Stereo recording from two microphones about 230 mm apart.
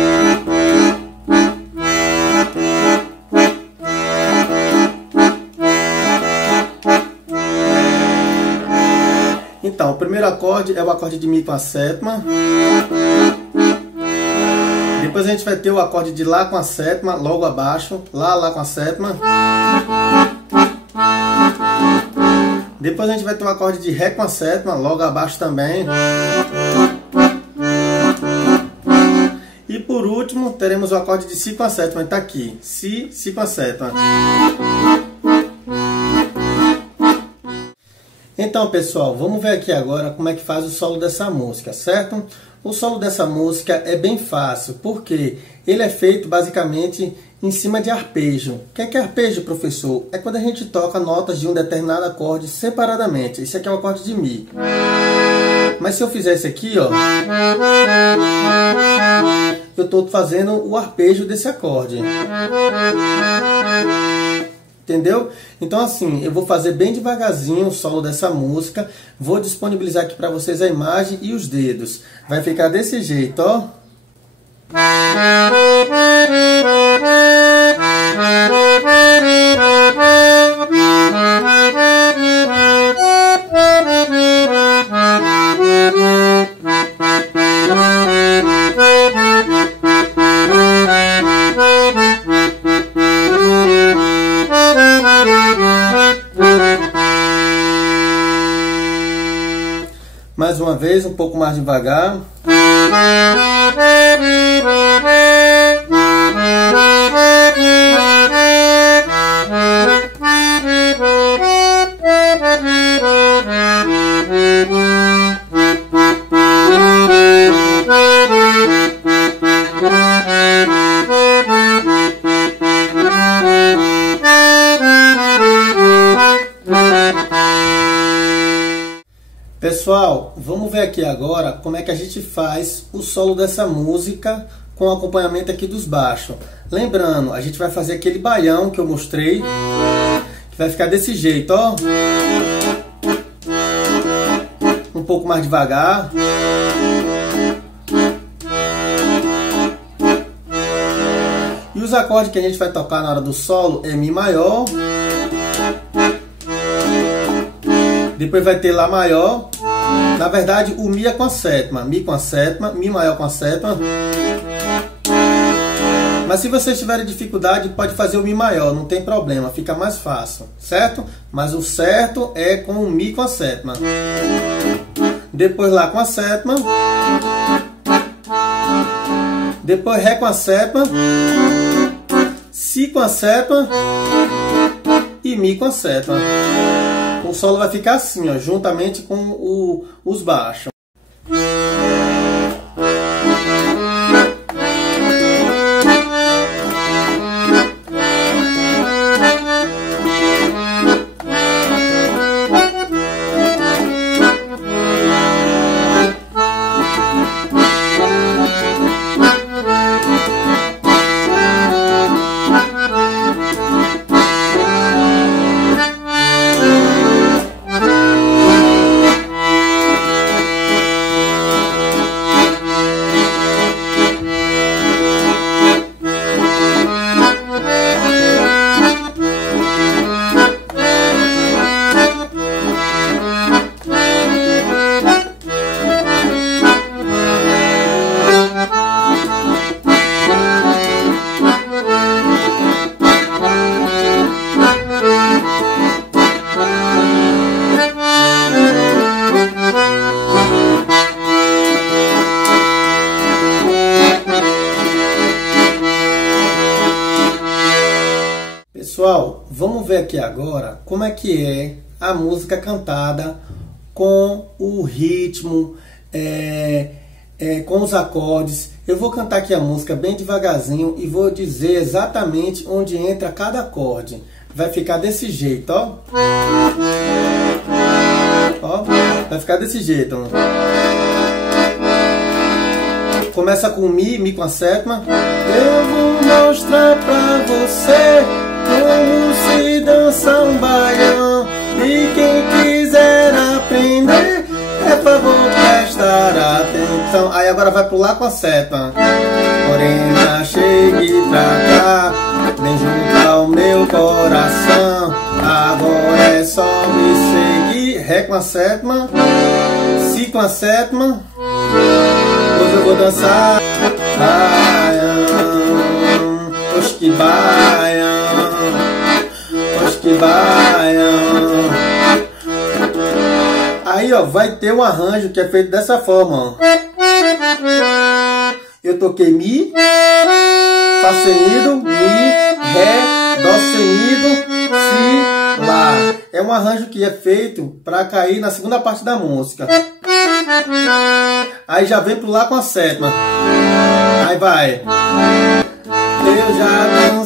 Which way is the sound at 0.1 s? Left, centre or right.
Centre.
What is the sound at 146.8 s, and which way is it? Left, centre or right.
Accordion, centre.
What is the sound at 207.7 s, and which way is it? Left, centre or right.
Accordion, centre.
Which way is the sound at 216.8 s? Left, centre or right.
Centre.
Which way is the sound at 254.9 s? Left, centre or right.
Centre.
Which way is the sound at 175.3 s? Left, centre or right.
Centre.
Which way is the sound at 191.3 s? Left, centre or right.
Centre.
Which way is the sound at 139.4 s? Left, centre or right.
Centre.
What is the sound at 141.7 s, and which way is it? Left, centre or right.
Accordion, right.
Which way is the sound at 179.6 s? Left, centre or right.
Centre.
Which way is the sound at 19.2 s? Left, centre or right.
Centre.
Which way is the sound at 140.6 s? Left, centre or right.
Centre.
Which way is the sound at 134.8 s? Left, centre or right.
Centre.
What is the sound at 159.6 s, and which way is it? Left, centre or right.
Accordion, centre.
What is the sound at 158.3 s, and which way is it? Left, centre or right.
Speech, centre.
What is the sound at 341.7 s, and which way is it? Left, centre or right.
Speech, centre.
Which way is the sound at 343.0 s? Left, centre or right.
Centre.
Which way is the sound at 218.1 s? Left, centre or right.
Centre.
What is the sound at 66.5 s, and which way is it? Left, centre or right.
Speech, centre.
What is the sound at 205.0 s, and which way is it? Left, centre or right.
Accordion, centre.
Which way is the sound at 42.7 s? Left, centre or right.
Centre.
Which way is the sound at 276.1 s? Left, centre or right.
Centre.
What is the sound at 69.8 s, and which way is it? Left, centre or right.
Speech, centre.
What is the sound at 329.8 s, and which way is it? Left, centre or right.
Speech, centre.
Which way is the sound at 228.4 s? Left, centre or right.
Centre.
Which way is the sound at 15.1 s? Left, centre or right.
Centre.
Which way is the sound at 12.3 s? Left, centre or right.
Centre.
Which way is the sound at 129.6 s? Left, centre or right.
Centre.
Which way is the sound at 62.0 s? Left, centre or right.
Centre.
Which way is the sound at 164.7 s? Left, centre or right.
Right.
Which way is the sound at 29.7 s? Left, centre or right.
Centre.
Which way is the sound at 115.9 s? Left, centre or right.
Centre.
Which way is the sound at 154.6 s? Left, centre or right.
Centre.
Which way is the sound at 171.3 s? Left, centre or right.
Centre.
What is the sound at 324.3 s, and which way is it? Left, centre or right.
Speech, centre.